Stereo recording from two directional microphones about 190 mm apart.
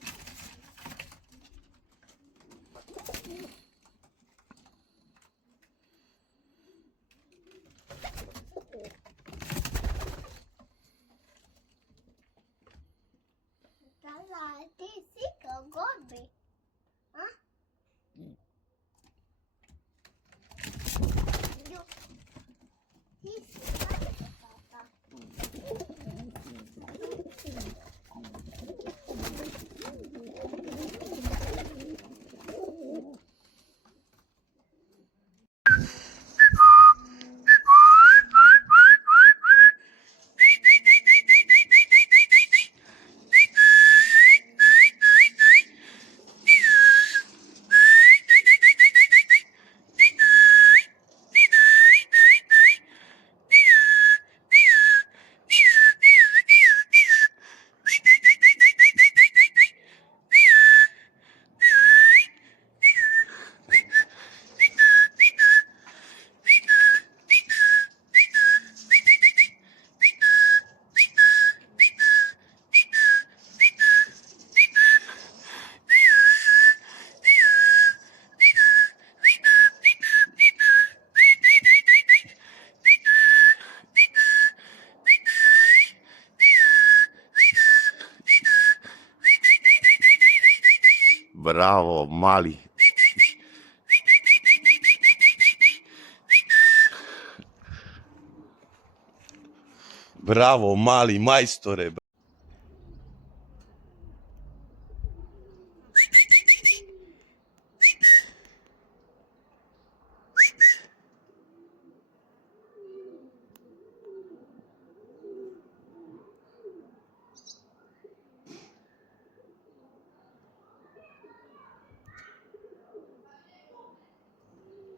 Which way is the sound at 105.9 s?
30° left (ahead or behind).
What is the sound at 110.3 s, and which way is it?
Whistling, 20° left (ahead or behind).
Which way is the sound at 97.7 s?
Centre (ahead or behind).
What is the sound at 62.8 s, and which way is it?
Whistling, 10° left (ahead or behind).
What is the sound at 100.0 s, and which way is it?
Speech, 5° right (ahead or behind).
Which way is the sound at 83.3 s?
10° left (ahead or behind).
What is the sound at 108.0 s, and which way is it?
Whistling, 20° left (ahead or behind).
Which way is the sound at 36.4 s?
Centre (ahead or behind).